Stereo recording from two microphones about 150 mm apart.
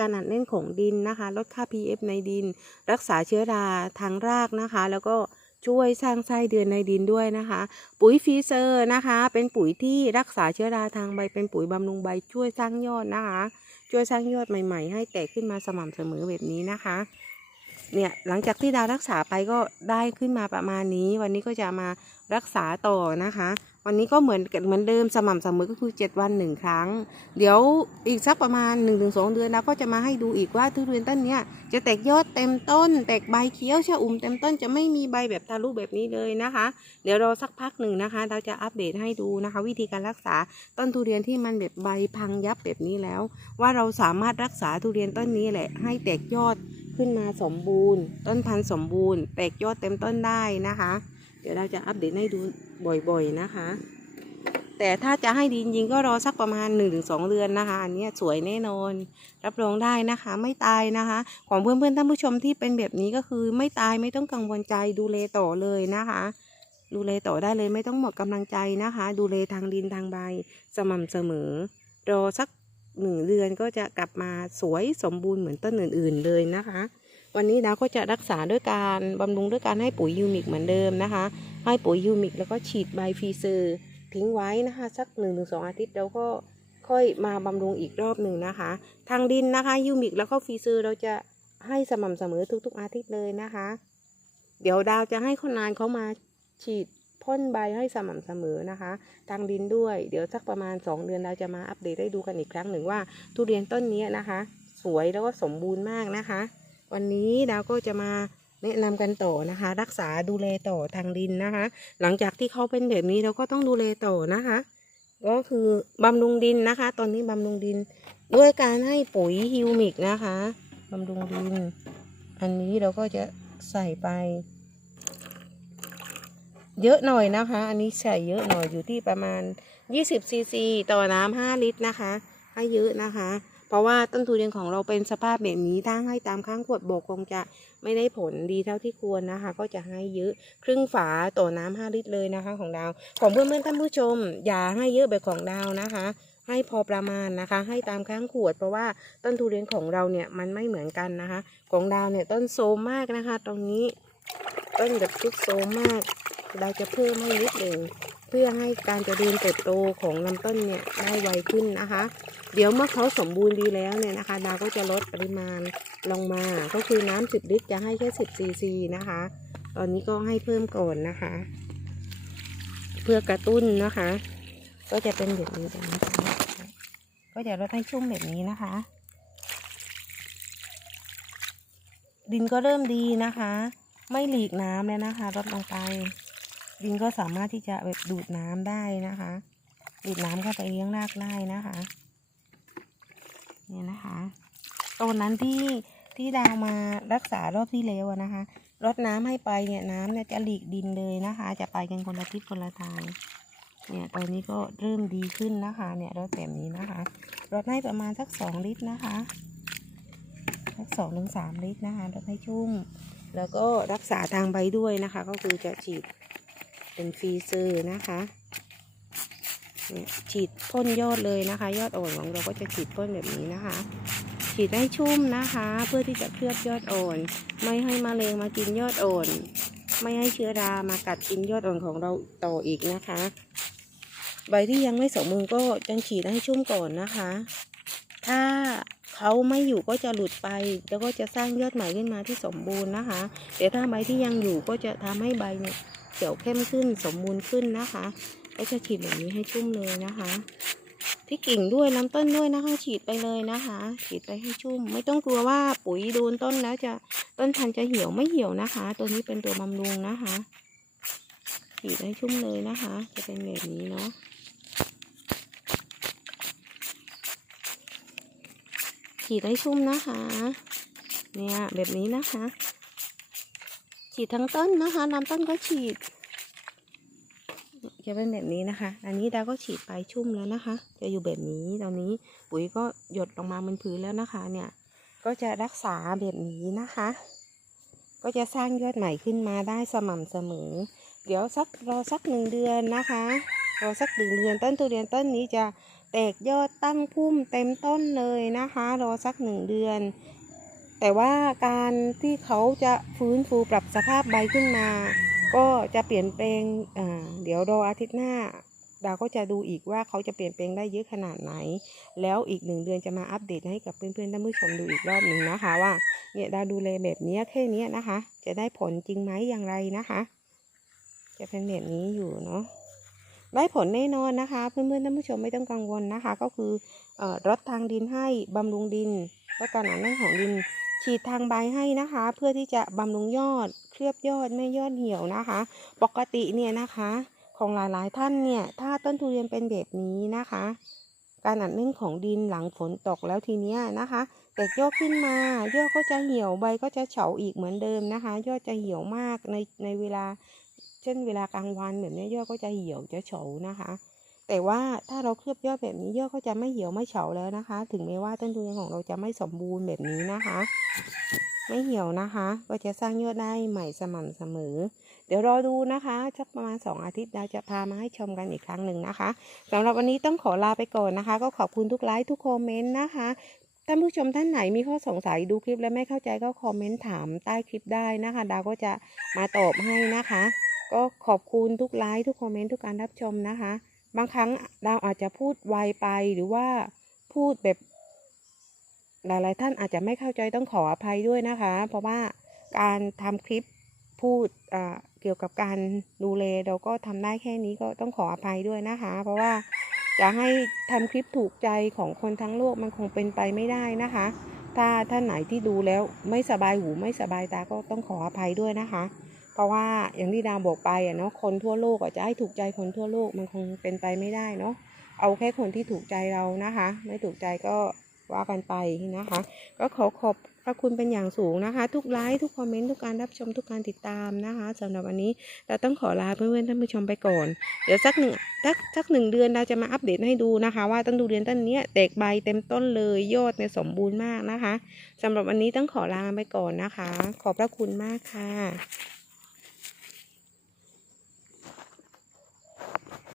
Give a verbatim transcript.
การอัดแน่นของดินนะคะลดค่า พี เอฟ ในดินรักษาเชื้อราทางรากนะคะแล้วก็ช่วยสร้างไส้เดือนในดินด้วยนะคะปุ๋ยฟีเซอร์นะคะเป็นปุ๋ยที่รักษาเชื้อราทางใบเป็นปุ๋ยบำรุงใบช่วยสร้างยอดนะคะช่วยสร้างยอดใหม่ๆให้แตกขึ้นมาสม่ำเสมอแบบนี้นะคะเนี่ยหลังจากที่ดาวรักษาไปก็ได้ขึ้นมาประมาณนี้วันนี้ก็จะมารักษาต่อนะคะวันนี้ก็เหมือนเหมือนเดิมสม่ำเสมอก็คือเจ็ดวันหนึ่งครั้งเดี๋ยวอีกสักประมาณ หนึ่งถึงสอง เดือนเราก็จะมาให้ดูอีกว่าทุเรียนต้นเนี้ยจะแตกยอดเต็มต้นแตกใบเขียวชอุ่มเต็มต้นจะไม่มีใบแบบทะลุแบบนี้เลยนะคะเดี๋ยวรอสักพักหนึ่งนะคะเราจะอัปเดตให้ดูนะคะวิธีการรักษาต้นทุเรียนที่มันแบบใบพังยับแบบนี้แล้วว่าเราสามารถรักษาทุเรียนต้นนี้แหละให้แตกยอดขึ้นมาสมบูรณ์ต้นพันธุ์สมบูรณ์แตกยอดเต็มต้นได้นะคะเดี๋ยวเราจะอัปเดตให้ดูบ่อยๆนะคะแต่ถ้าจะให้ดีจริงก็รอสักประมาณ หนึ่งถึงสอง เดือนนะคะอันนี้สวยแน่นอนรับรองได้นะคะไม่ตายนะคะของเพื่อนๆท่านผู้ชมที่เป็นแบบนี้ก็คือไม่ตายไม่ต้องกังวลใจดูแลต่อเลยนะคะดูแลต่อได้เลยไม่ต้องหมดกำลังใจนะคะดูแลทางดินทางใบสม่ำเสมอรอสักหนึ่งเดือนก็จะกลับมาสวยสมบูรณ์เหมือนต้นอื่นๆเลยนะคะวันนี้ดาวก็จะรักษาด้วยการบำรุงด้วยการให้ปุ๋ยยูมิกเหมือนเดิมนะคะให้ปุ๋ยยูมิกแล้วก็ฉีดไบฟีเซอร์ทิ้งไว้นะคะสัก หนึ่งถึงสอง อาทิตย์แล้วก็ค่อยมาบำรุงอีกรอบหนึ่งนะคะทางดินนะคะยูมิกแล้วก็ฟีเซอร์เราจะให้สม่ำเสมอทุกๆอาทิตย์เลยนะคะเดี๋ยวดาวจะให้คนงานเขามาฉีดพ่นใบให้สม่ำเสมอนะคะทางดินด้วยเดี๋ยวสักประมาณสองเดือนเราจะมาอัปเดตให้ดูกันอีกครั้งหนึ่งว่าทุเรียนต้นนี้นะคะสวยแล้วก็สมบูรณ์มากนะคะวันนี้ดาวก็จะมาแนะนำกันต่อนะคะรักษาดูแลต่อทางดินนะคะหลังจากที่เขาเป็นแบบนี้เราก็ต้องดูแลต่อนะคะก็คือบำรุงดินนะคะตอนนี้บำรุงดินด้วยการให้ปุ๋ยฮิวมิกนะคะบำรุงดินอันนี้เราก็จะใส่ไปเยอะหน่อยนะคะอันนี้ใส่เยอะหน่อยอยู่ที่ประมาณยี่สิบซีซีต่อน้ำห้าลิตรนะคะให้เยอะนะคะเพราะว่าต้นทุเรียนของเราเป็นสภาพแบบนี้ถ้าให้ตามข้างขวดบอกคงจะไม่ได้ผลดีเท่าที่ควรนะคะก็จะให้เยอะครึ่งฝาต่อน้ำห้าลิตรเลยนะคะของดาวของเพื่อนเพื่อนท่านผู้ชมอย่าให้เยอะแบบของดาวนะคะให้พอประมาณนะคะให้ตามข้างขวดเพราะว่าต้นทุเรียนของเราเนี่ยมันไม่เหมือนกันนะคะของดาวเนี่ยต้นโซมมากนะคะตรงนี้ต้นแบบชุดโซมมากเราจะเพิ่มให้นิดหนึ่งเพื่อให้การเจริญเติบโตของลำต้นเนี่ยได้ไวขึ้นนะคะเดี๋ยวเมื่อเขาสมบูรณ์ดีแล้วเนี่ยนะคะดาวก็จะลดปริมาณลงมาก็คือน้ำสิบลิตรจะให้แค่สิบซีซีนะคะตอนนี้ก็ให้เพิ่มก่อนนะคะเพื่อกระตุ้นนะคะก็จะเป็นแบบนี้แบบนี้ก็จะลดให้ชุ่มแบบนี้นะคะดินก็เริ่มดีนะคะไม่หลีกน้ำเลยนะคะลดลงไปดินก็สามารถที่จะแบบดูดน้ำได้นะคะดูดน้ำเข้าไปเลี้ยงรากได้นะคะนี่นะคะตอนนั้นที่ที่ดาวมารักษารอบที่แล้วนะคะรดน้ำให้ไปเนี่ยน้ำเนี่ยจะหลีกดินเลยนะคะจะไปกันคนละทิศคนละทางเนี่ยตอนนี้ก็เริ่มดีขึ้นนะคะเนี่ยรดแบบนี้นะคะรดให้ประมาณสักสองลิตรนะคะสักสองถึงสามลิตรนะคะรดให้ชุ่มแล้วก็รักษาทางใบด้วยนะคะก็คือจะฉีดเป็นฟีเซอร์นะคะเนี่ยฉีดพ่นยอดเลยนะคะยอดอ่อนของเราก็จะฉีดพ่นแบบนี้นะคะฉีดให้ชุ่มนะคะเพื่อที่จะเคลือบยอดอ่อนไม่ให้แมลงมากินยอดอ่อนไม่ให้เชื้อรามากัดกินยอดอ่อนของเราต่ออีกนะคะ ใบที่ยังไม่สมบูรณ์ก็ยังฉีดให้ชุ่มก่อนนะคะถ้าเขาไม่อยู่ก็จะหลุดไปแล้วก็จะสร้างยอดใหม่ขึ้นมาที่สมบูรณ์นะคะแต่ถ้าใบที่ยังอยู่ก็จะทำให้ใบเนี่ยเขียวเข้มขึ้นสมบูรณ์ขึ้นนะคะก็จะฉีดแบบนี้ให้ชุ่มเลยนะคะที่กิ่งด้วยลำต้นด้วยนะคะฉีดไปเลยนะคะฉีดไปให้ชุ่มไม่ต้องกลัวว่าปุ๋ยโดนต้นแล้วจะต้นพันธุ์จะเหี่ยวไม่เหี่ยวนะคะตัวนี้เป็นตัวบำรุงนะคะฉีดให้ชุ่มเลยนะคะจะเป็นแบบนี้เนาะฉีดให้ชุ่มนะคะเนี่ยแบบนี้นะคะฉีดทั้งต้นนะคะลำต้นก็ฉีดจะเป็นแบบนี้นะคะอันนี้ดาก็ฉีดไปชุ่มแล้วนะคะจะอยู่แบบนี้ตอนนี้ปุ๋ยก็หยดลงมาบนพื้นแล้วนะคะเนี่ยก็จะรักษาแบบนี้นะคะก็จะสร้างยอดใหม่ขึ้นมาได้สม่ำเสมอเดี๋ยวสักรอสักหนึ่งเดือนนะคะรอสักหนึ่งเดือนต้นทุเรียนต้นนี้จะแตกยอดตั้งพุ่มเต็มต้นเลยนะคะรอสักหนึ่งเดือนแต่ว่าการที่เขาจะฟื้นฟูปรับสภาพใบขึ้นมาก็จะเปลี่ยนแปลงอ่าเดี๋ยวรออาทิตย์หน้าดาวก็จะดูอีกว่าเขาจะเปลี่ยนแปลงได้เยอะขนาดไหนแล้วอีกหนึ่งเดือนจะมาอัปเดตให้กับเพื่อนๆท่านผู้ชมดูอีกรอบหนึ่งนะคะว่าเนี่ยดาวดูแลแบบนี้แค่นี้นะคะจะได้ผลจริงไหมอย่างไรนะคะจะเป็นแบบนี้อยู่เนาะได้ผลแน่นอนนะคะเพื่อนๆท่านผู้ชมไม่ต้องกังวลนะคะก็คือเอ่อรดทางดินให้บำรุงดินและการหนาแน่นของดินฉีดทางใบให้นะคะเพื่อที่จะบำรุงยอดเคลือบยอดไม่ยอดเหี่ยวนะคะปกติเนี่ยนะคะของหลายๆท่านเนี่ยถ้าต้นทุเรียนเป็นแบบนี้นะคะการหนาแน่นของดินหลังฝนตกแล้วทีเนี้ยนะคะแตกยอดขึ้นมายอดก็จะเหี่ยวใบก็จะเฉาอีกเหมือนเดิมนะคะยอดจะเหี่ยวมากในในเวลาเช่นเวลากลางวันแบบนี้ยอดก็จะเหี่ยวจะเฉานะคะแต่ว่าถ้าเราเคลือบยอดแบบนี้ยอดก็จะไม่เหี่ยวไม่เฉาแล้วนะคะถึงแม้ว่าต้นทุเรียนของเราจะไม่สมบูรณ์แบบนี้นะคะไม่เหี่ยวนะคะก็จะสร้างยอดได้ใหม่สม่ำเสมอเดี๋ยวรอดูนะคะสักประมาณสองอาทิตย์เราจะพามาให้ชมกันอีกครั้งหนึ่งนะคะสำหรับวันนี้ต้องขอลาไปก่อนนะคะก็ขอบคุณทุกไลค์ทุกคอมเมนต์นะคะท่านผู้ชมท่านไหนมีข้อสงสัยดูคลิปแล้วไม่เข้าใจก็คอมเมนต์ถามใต้คลิปได้นะคะดาวก็จะมาตอบให้นะคะก็ขอบคุณทุกไลค์ทุกคอมเมนต์ทุกการรับชมนะคะบางครั้งดาวอาจจะพูดไวไปหรือว่าพูดแบบหลายๆท่านอาจจะไม่เข้าใจต้องขออภัยด้วยนะคะเพราะว่าการทำคลิปพูดอ่าเกี่ยวกับการดูแลเราก็ทำได้แค่นี้ก็ต้องขออภัยด้วยนะคะเพราะว่าจะให้ทำคลิปถูกใจของคนทั้งโลกมันคงเป็นไปไม่ได้นะคะถ้าท่านไหนที่ดูแล้วไม่สบายหูไม่สบายตาก็ต้องขออภัยด้วยนะคะเพราะว่าอย่างที่ดาวบอกไปอ่ะเนาะคนทั่วโลกอ่ะจะให้ถูกใจคนทั่วโลกมันคงเป็นไปไม่ได้เนาะเอาแค่คนที่ถูกใจเรานะคะไม่ถูกใจก็ว่ากันไปนะคะก็ขอขอบพระคุณเป็นอย่างสูงนะคะทุกไลค์ทุกคอมเมนต์ทุกการรับชมทุกการติดตามนะคะสำหรับวันนี้เราต้องขอลาเพื่อนๆท่านผู้ชมไปก่อนเดี๋ยวสักหนึ่งสักสักหนึ่งเดือนเราจะมาอัปเดตให้ดูนะคะว่าต้นทุเรียนต้นนี้แตกใบเต็มต้นเลยยอดเนี่ยสมบูรณ์มากนะคะสำหรับวันนี้ต้องขอลาไปก่อนนะคะขอบพระคุณมากค่ะ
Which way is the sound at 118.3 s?
65° left (ahead or behind).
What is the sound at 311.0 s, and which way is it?
Speech, 45° right (ahead or behind).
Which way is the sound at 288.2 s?
30° right (ahead or behind).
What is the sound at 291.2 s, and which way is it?
Speech, 45° right (ahead or behind).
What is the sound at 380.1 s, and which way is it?
Speech, 55° right (ahead or behind).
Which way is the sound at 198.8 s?
20° left (ahead or behind).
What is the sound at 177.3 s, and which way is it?
Speech, 10° left (ahead or behind).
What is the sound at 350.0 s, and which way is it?
Speech, 35° right (ahead or behind).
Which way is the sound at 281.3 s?
15° right (ahead or behind).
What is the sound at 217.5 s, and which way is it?
Speech, 25° left (ahead or behind).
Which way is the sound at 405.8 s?
70° right (ahead or behind).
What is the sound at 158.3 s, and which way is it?
Speech, 25° left (ahead or behind).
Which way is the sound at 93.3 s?
Centre (ahead or behind).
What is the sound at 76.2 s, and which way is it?
Speech, 50° left (ahead or behind).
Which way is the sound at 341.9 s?
40° right (ahead or behind).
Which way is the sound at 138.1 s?
5° left (ahead or behind).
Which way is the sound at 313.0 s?
55° right (ahead or behind).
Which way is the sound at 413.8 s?
65° right (ahead or behind).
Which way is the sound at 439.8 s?
90° left.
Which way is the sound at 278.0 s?
25° left (ahead or behind).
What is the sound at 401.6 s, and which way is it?
Speech, 65° right (ahead or behind).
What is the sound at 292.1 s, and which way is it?
Speech, 60° right (ahead or behind).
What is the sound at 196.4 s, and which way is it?
A child's voice, 65° left (ahead or behind).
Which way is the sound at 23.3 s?
20° left (ahead or behind).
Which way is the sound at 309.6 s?
65° right (ahead or behind).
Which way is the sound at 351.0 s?
50° right (ahead or behind).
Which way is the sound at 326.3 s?
25° right (ahead or behind).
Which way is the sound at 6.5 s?
20° right (ahead or behind).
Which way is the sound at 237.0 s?
5° right (ahead or behind).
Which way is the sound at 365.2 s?
55° right (ahead or behind).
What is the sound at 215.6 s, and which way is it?
Speech, 20° left (ahead or behind).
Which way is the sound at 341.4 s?
20° right (ahead or behind).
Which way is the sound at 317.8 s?
50° right (ahead or behind).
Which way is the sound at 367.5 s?
45° right (ahead or behind).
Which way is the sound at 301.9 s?
10° right (ahead or behind).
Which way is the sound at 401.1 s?
75° right (ahead or behind).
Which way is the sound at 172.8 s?
15° left (ahead or behind).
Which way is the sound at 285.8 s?
20° right (ahead or behind).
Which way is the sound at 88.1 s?
20° left (ahead or behind).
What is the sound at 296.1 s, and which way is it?
Speech, 55° right (ahead or behind).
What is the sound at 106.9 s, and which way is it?
Speech, 25° left (ahead or behind).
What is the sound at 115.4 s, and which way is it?
Speech, 30° left (ahead or behind).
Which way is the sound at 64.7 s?
30° left (ahead or behind).